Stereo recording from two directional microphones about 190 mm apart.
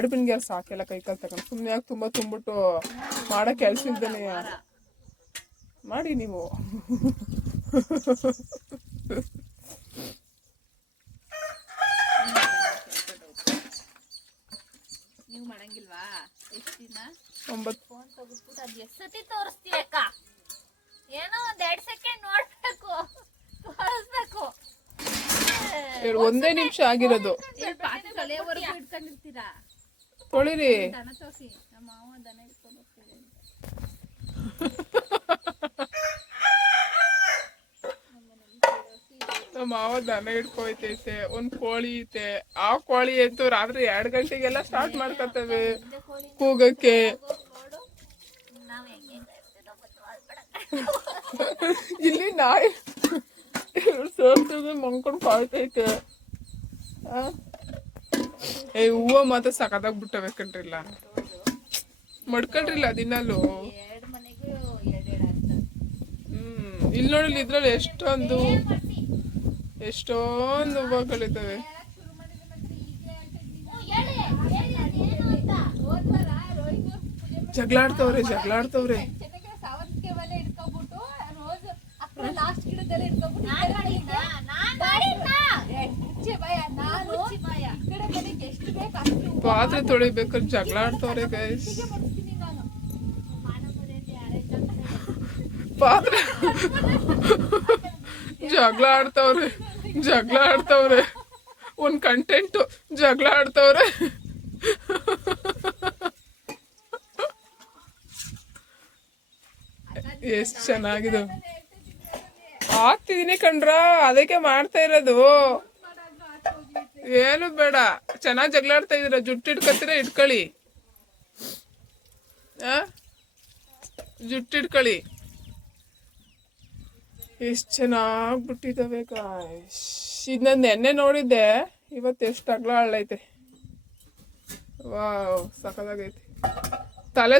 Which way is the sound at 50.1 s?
10° right (ahead or behind).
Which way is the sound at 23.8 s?
10° right (ahead or behind).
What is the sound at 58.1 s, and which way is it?
Speech, centre (ahead or behind).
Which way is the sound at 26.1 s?
5° left (ahead or behind).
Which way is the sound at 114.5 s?
10° left (ahead or behind).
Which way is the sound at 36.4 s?
60° right (ahead or behind).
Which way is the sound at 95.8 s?
5° left (ahead or behind).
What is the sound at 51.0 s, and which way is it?
Speech, 20° left (ahead or behind).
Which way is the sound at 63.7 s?
40° left (ahead or behind).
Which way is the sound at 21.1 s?
10° right (ahead or behind).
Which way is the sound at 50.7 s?
10° left (ahead or behind).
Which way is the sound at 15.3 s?
5° left (ahead or behind).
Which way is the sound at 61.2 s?
10° left (ahead or behind).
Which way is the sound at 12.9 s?
5° left (ahead or behind).